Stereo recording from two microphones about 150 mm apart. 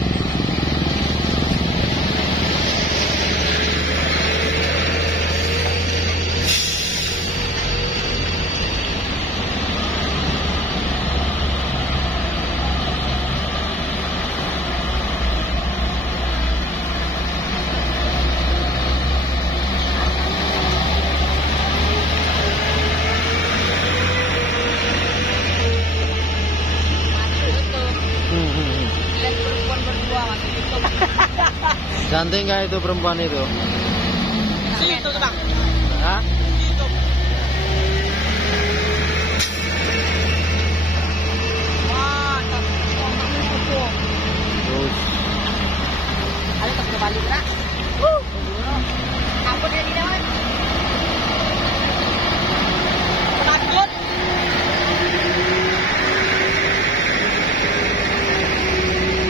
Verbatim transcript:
Cantik nggak itu perempuan itu? Situ tuh bang. Hah? Situ. Wah, terus. Ada tak berbalik nak? Uh. Apa dia di dalam? Takut.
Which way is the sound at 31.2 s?
40° right (ahead or behind).